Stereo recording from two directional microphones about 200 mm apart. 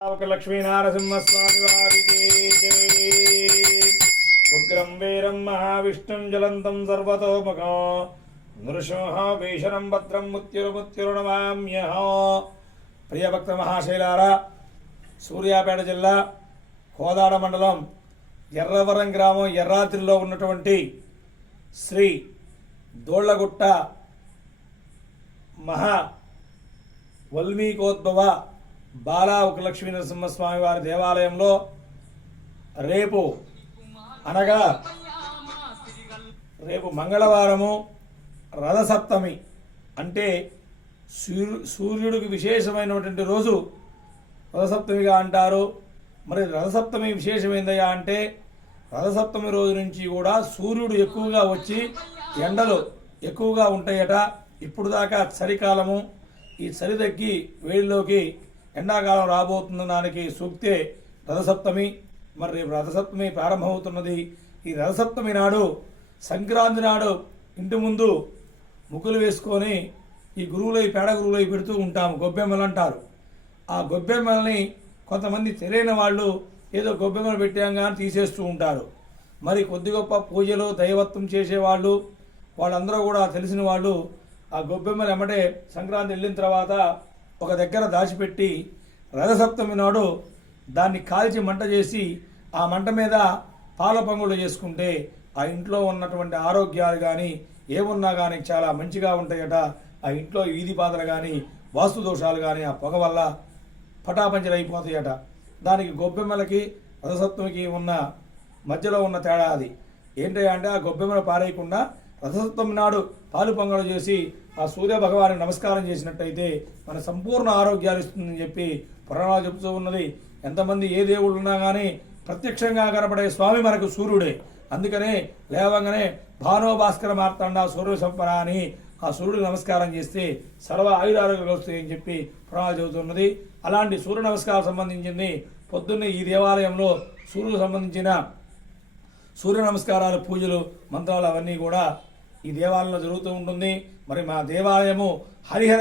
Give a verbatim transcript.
लक्ष्मी नारसिंह स्वामी वारिके जय। उग्रं वीरं महाविष्णुं ज्वलन्तं सर्वतोमुखं नृसिंहं भीषणं भद्रं मृत्युर्मृत्युर्नमाम्यहं। प्रिय भक्त महाशैलारा సూర్యాపేట జిల్లా కోదాడ మండలం ఎర్రవరం గ్రామం ఎర్రాత్రిలో ఉన్నటువంటి శ్రీ దోళ్లగుట్ట మహా వల్మీకోద్భవ బాలా లక్ష్మీ నరసింహస్వామి వారి దేవాలయంలో రేపు అనగా రేపు మంగళవారము రథసప్తమి అంటే సూర్యుడికి విశేషమైనటువంటి రోజు రథసప్తమిగా అంటారు. మరి రథసప్తమి విశేషమైందయ్యా అంటే రథసప్తమి రోజు నుంచి కూడా సూర్యుడు ఎక్కువగా వచ్చి ఎండలు ఎక్కువగా ఉంటాయట. ఇప్పుడు దాకా చలికాలము, ఈ చలి తగ్గి వేడిలోకి ఎండాకాలం రాబోతున్న దానికి సూక్తే రథసప్తమి. మరి రేపు రథసప్తమి ప్రారంభమవుతున్నది. ఈ రథసప్తమి నాడు సంక్రాంతి నాడు ఇంటి ముందు ముగ్గులు వేసుకొని ఈ గురువులై పేడ గురువులై పెడుతూ ఉంటాము, గొబ్బెమ్మలు అంటారు. ఆ గొబ్బెమ్మల్ని కొంతమంది తెలియని వాళ్ళు ఏదో గొబ్బెమ్మలు పెట్టాం కానీ తీసేస్తూ ఉంటారు. మరి కొద్ది గొప్ప పూజలు దైవత్వం చేసేవాళ్ళు వాళ్ళందరూ కూడా తెలిసిన వాళ్ళు ఆ గొబ్బెమ్మలు ఎమ్మటే సంక్రాంతి వెళ్ళిన తర్వాత ఒక దగ్గర దాచిపెట్టి రథసప్తమి నాడు దాన్ని కాల్చి మంట చేసి ఆ మంట మీద పాల పొంగులు చేసుకుంటే ఆ ఇంట్లో ఉన్నటువంటి ఆరోగ్యాలు కానీ ఏమున్నా కానీ చాలా మంచిగా ఉంటాయట. ఆ ఇంట్లో వీధి పాత్రలు కానీ వాస్తు దోషాలు కానీ ఆ పొగ వల్ల పటాపంచలు అయిపోతాయట. దానికి గొబ్బెమ్మలకి రథసప్తమికి ఉన్న మధ్యలో ఉన్న తేడా అది ఏంటంటే ఆ గొబ్బెమ్మలు పారేయకుండా రథసప్తమి నాడు పాలు పొంగలు చేసి ఆ సూర్య భగవానికి నమస్కారం చేసినట్టయితే మన సంపూర్ణ ఆరోగ్యాలు ఇస్తుందని చెప్పి పురాణాలు చెబుతూ ఉన్నది. ఎంతమంది ఏ దేవుళ్ళు ఉన్నా కానీ ప్రత్యక్షంగా కనపడే స్వామి మనకు సూర్యుడే. అందుకనే లేవంగానే భానో భాస్కర మార్తాండ సూర్య సంపర అని ఆ సూర్యుడికి నమస్కారం చేస్తే సర్వ ఆయురారోగ్యాలు వస్తాయని చెప్పి పురాణాలు చెబుతున్నది. అలాంటి సూర్య నమస్కారం సంబంధించింది పొద్దున్నే ఈ దేవాలయంలో సూర్యుడికి సంబంధించిన సూర్య నమస్కారాలు పూజలు మంత్రాలు అవన్నీ కూడా ఈ దేవాలయంలో జరుగుతూ ఉంటుంది. మరి మా దేవాలయము హరిహర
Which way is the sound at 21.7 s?
10° left (ahead or behind).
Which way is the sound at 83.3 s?
15° left (ahead or behind).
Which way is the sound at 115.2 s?
15° left (ahead or behind).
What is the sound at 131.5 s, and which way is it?
A man's voice, 15° left (ahead or behind).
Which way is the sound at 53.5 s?
15° left (ahead or behind).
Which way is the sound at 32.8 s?
15° left (ahead or behind).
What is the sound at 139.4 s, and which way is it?
A man's voice, 20° left (ahead or behind).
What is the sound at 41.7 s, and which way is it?
Speech, 15° left (ahead or behind).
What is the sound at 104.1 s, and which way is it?
Speech, 15° left (ahead or behind).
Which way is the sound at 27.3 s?
15° left (ahead or behind).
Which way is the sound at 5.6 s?
10° left (ahead or behind).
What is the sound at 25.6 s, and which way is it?
A man's voice, 15° left (ahead or behind).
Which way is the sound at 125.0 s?
15° left (ahead or behind).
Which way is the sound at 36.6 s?
15° left (ahead or behind).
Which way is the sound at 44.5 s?
15° left (ahead or behind).